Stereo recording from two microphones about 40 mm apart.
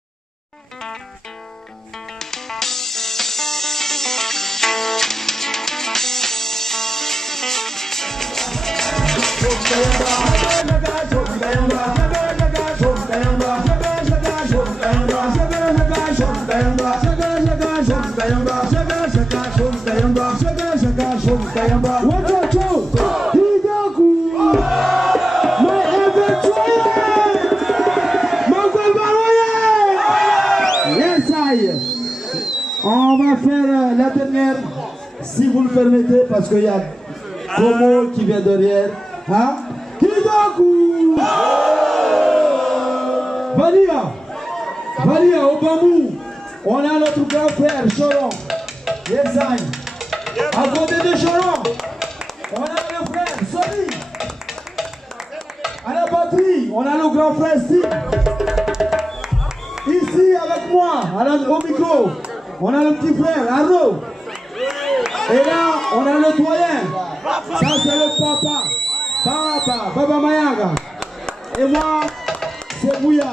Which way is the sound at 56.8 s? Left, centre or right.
Centre.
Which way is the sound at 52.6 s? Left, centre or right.
Centre.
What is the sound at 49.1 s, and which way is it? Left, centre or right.
Speech, centre.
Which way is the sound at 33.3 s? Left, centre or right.
Centre.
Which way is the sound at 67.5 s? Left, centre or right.
Centre.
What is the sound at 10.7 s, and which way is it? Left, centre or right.
Music, centre.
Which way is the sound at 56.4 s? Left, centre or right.
Centre.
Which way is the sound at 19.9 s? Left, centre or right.
Centre.